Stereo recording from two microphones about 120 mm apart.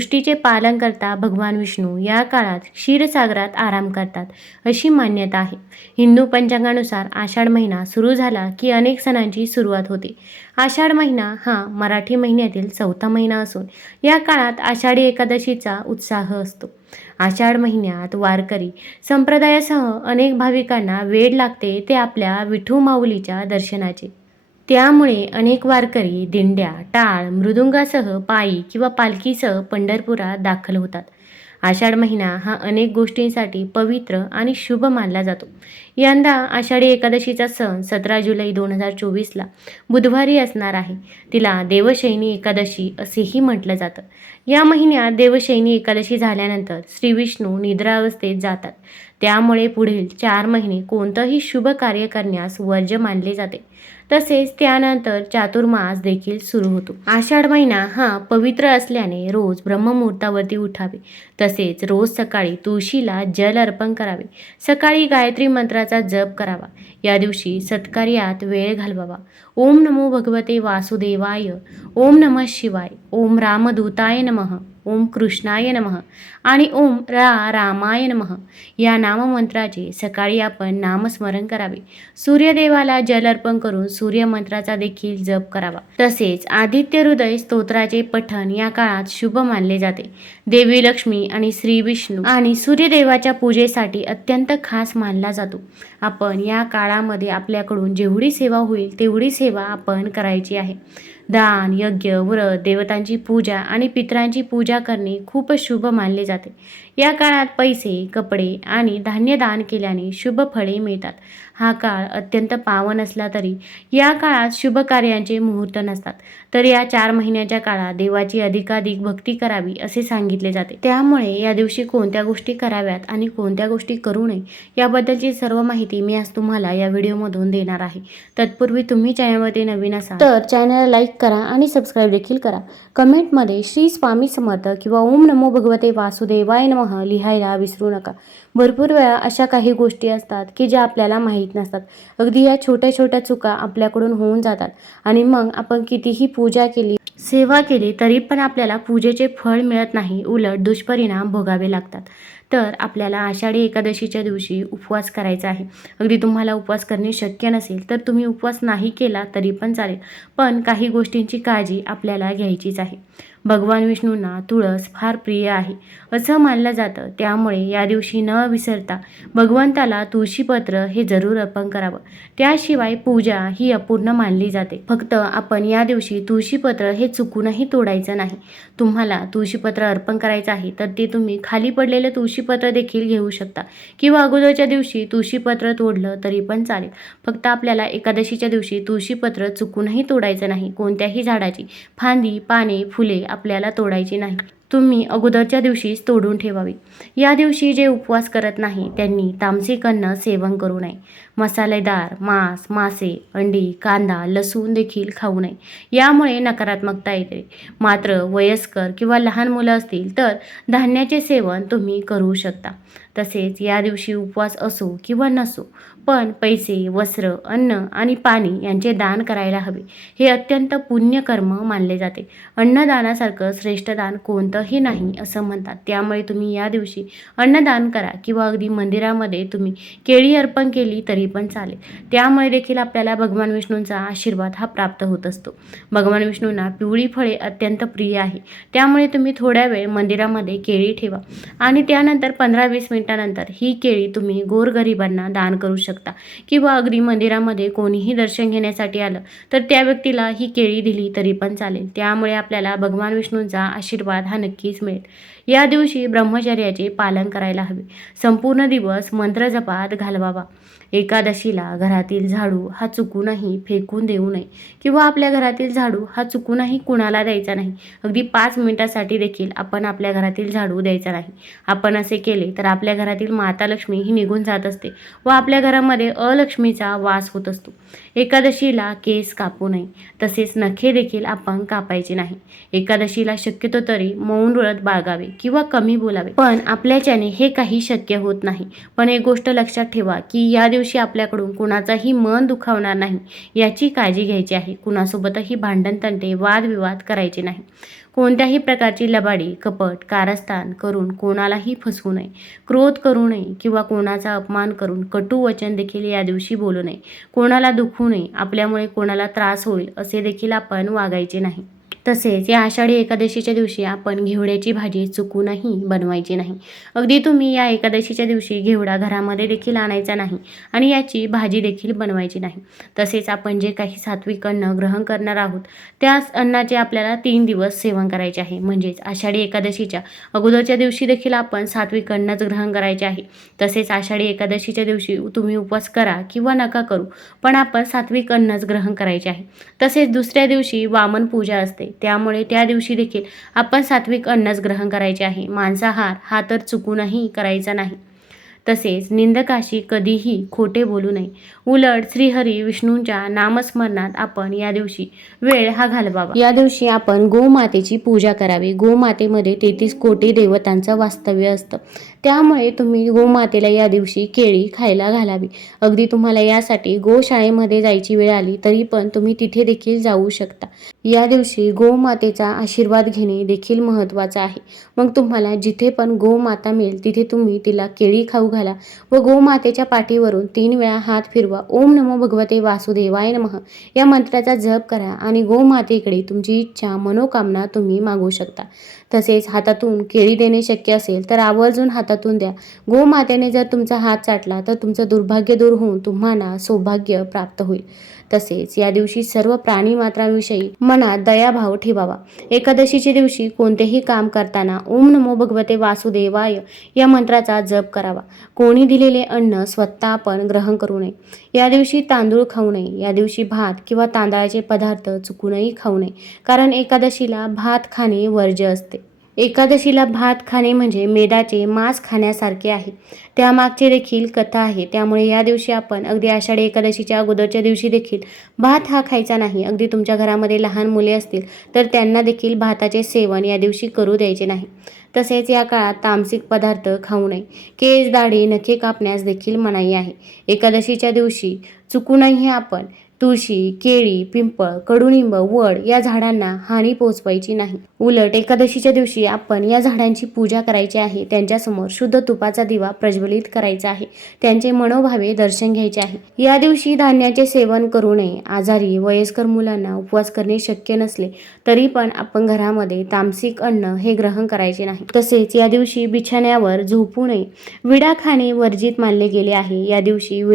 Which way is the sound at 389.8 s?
15° right (ahead or behind).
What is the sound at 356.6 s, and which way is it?
A woman's voice, 20° right (ahead or behind).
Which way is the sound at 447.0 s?
30° right (ahead or behind).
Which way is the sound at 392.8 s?
20° right (ahead or behind).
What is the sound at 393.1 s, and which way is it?
A woman's voice, 30° right (ahead or behind).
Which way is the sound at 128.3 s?
15° right (ahead or behind).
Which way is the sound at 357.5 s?
45° right (ahead or behind).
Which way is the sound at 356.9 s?
30° right (ahead or behind).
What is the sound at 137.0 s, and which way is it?
A woman's voice, 20° right (ahead or behind).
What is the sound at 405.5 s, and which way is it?
A woman's voice, 20° right (ahead or behind).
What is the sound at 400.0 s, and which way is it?
A woman's voice, 30° right (ahead or behind).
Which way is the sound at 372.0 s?
30° right (ahead or behind).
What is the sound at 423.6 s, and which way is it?
A woman's voice, 20° right (ahead or behind).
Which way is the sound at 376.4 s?
30° right (ahead or behind).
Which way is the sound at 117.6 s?
15° right (ahead or behind).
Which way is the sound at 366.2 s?
40° right (ahead or behind).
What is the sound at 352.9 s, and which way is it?
A woman's voice, 10° right (ahead or behind).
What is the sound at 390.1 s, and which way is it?
A woman's voice, 30° right (ahead or behind).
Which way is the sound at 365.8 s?
30° right (ahead or behind).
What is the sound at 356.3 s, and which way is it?
A woman's voice, 35° right (ahead or behind).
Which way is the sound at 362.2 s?
30° right (ahead or behind).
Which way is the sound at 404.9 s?
5° right (ahead or behind).